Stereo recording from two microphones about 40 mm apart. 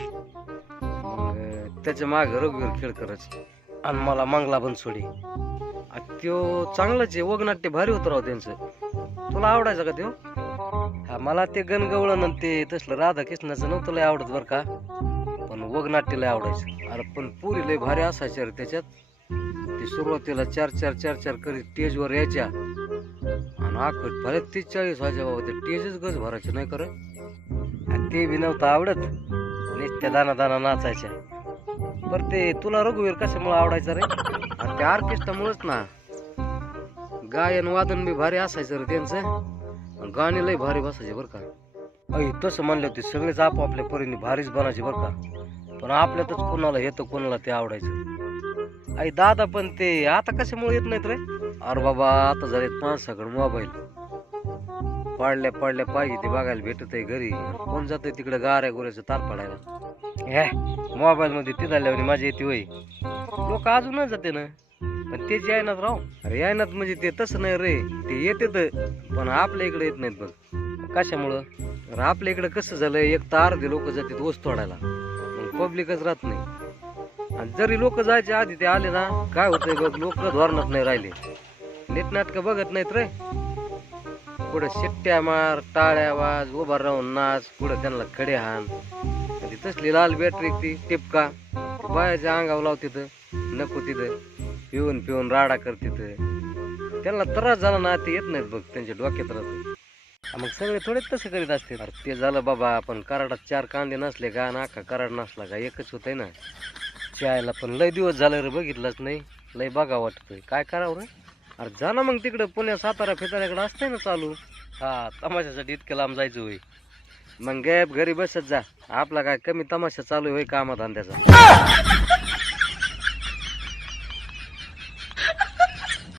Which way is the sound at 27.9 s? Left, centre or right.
Left.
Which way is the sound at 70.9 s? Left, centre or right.
Left.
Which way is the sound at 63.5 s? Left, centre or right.
Left.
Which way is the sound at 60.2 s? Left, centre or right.
Left.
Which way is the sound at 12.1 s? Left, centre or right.
Centre.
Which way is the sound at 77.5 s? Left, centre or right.
Left.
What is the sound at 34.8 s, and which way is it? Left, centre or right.
Speech, left.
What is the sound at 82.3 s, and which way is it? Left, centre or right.
Speech, centre.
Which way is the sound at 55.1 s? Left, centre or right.
Left.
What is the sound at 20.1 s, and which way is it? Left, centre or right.
Speech, left.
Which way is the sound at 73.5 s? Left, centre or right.
Centre.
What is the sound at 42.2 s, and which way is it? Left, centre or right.
Speech, left.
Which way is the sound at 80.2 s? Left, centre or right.
Left.